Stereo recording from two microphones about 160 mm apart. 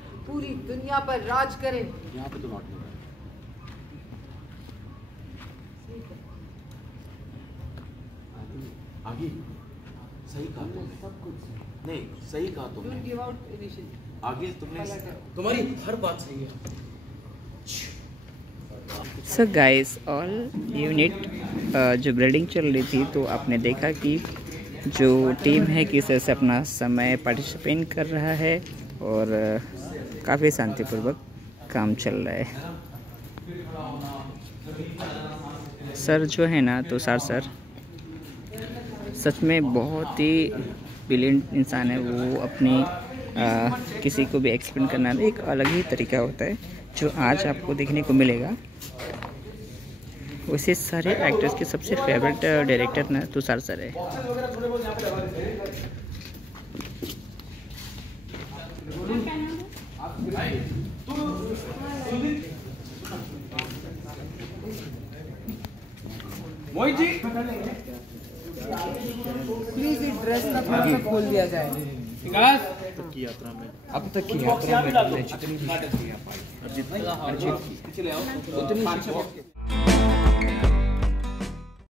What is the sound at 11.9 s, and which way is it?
A man's voice, centre (ahead or behind).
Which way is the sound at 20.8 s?
35° right (ahead or behind).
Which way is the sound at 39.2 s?
15° right (ahead or behind).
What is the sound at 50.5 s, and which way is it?
Speech, 15° right (ahead or behind).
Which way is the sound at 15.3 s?
60° right (ahead or behind).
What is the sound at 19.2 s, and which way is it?
Speech, 25° right (ahead or behind).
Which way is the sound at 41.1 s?
15° right (ahead or behind).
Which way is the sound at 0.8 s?
Centre (ahead or behind).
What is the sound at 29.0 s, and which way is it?
Speech, 20° right (ahead or behind).